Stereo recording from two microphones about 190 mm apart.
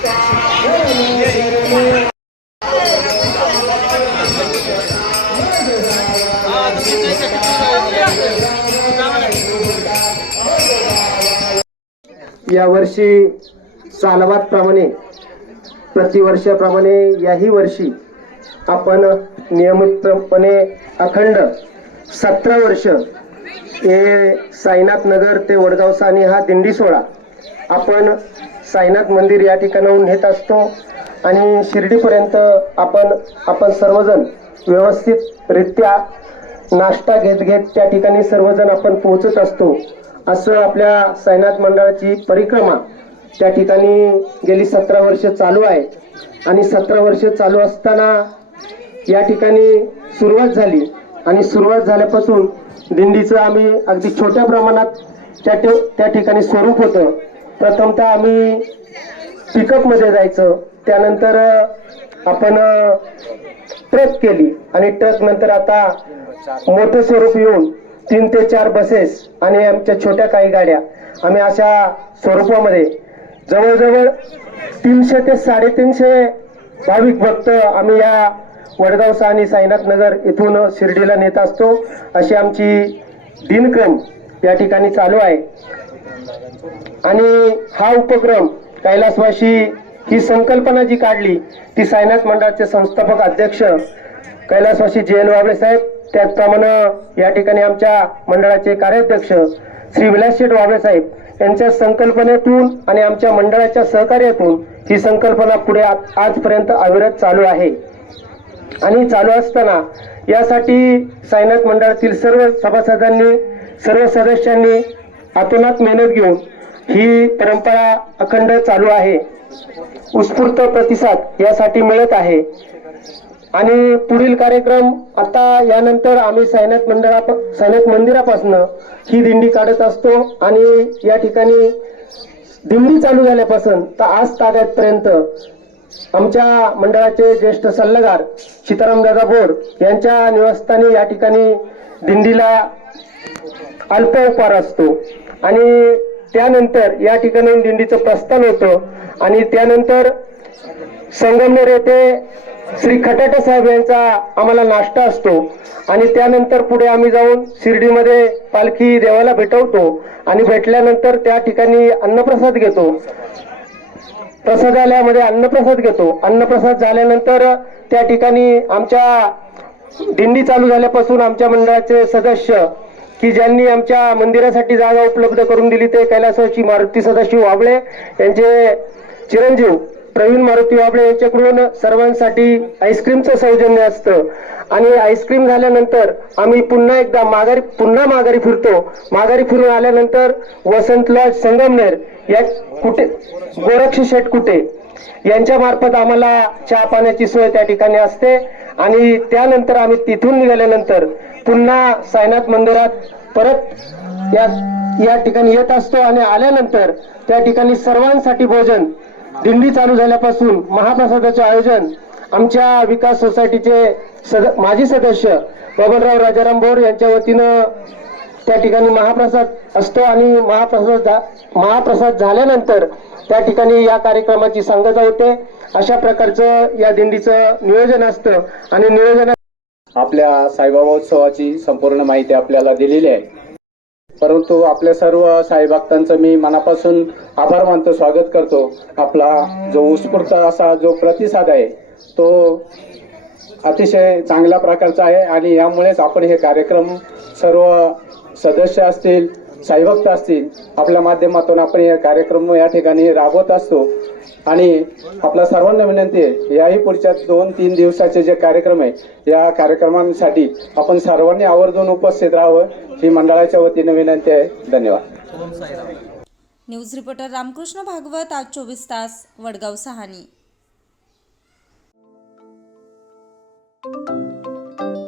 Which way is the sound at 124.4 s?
40° right (ahead or behind).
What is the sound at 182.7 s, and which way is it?
A man's voice, 50° right (ahead or behind).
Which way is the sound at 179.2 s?
65° right (ahead or behind).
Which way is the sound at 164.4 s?
45° right (ahead or behind).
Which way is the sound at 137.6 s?
45° right (ahead or behind).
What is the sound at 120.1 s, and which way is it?
Speech, 40° right (ahead or behind).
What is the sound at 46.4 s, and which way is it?
A woman's voice, 55° right (ahead or behind).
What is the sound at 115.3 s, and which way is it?
Speech, 70° right (ahead or behind).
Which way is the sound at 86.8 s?
40° right (ahead or behind).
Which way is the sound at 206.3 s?
45° right (ahead or behind).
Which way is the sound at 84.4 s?
45° right (ahead or behind).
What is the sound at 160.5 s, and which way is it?
A man's voice, 50° right (ahead or behind).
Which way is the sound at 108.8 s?
45° right (ahead or behind).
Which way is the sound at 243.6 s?
40° right (ahead or behind).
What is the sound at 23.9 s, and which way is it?
A man's voice, 70° right (ahead or behind).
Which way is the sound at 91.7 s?
45° right (ahead or behind).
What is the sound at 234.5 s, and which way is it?
A man's voice, 40° right (ahead or behind).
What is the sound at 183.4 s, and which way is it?
A man's voice, 45° right (ahead or behind).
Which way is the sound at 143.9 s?
50° right (ahead or behind).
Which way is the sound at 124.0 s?
60° right (ahead or behind).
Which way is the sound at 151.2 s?
40° right (ahead or behind).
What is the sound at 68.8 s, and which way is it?
Speech, 45° right (ahead or behind).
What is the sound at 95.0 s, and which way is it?
Speech, 55° right (ahead or behind).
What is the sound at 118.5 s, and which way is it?
Speech, 45° right (ahead or behind).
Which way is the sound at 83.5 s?
70° right (ahead or behind).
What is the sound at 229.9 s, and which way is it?
A man's voice, 40° right (ahead or behind).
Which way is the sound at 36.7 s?
25° right (ahead or behind).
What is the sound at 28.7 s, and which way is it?
A man's voice, 65° right (ahead or behind).